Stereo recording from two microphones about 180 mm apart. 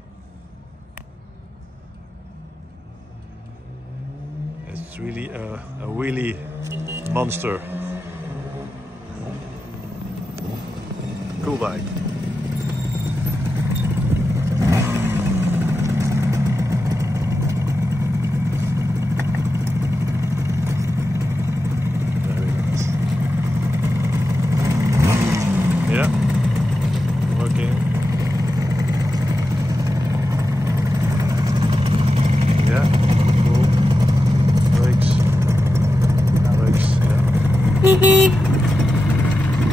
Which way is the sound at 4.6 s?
10° right (ahead or behind).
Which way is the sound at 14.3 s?
15° right (ahead or behind).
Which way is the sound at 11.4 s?
5° right (ahead or behind).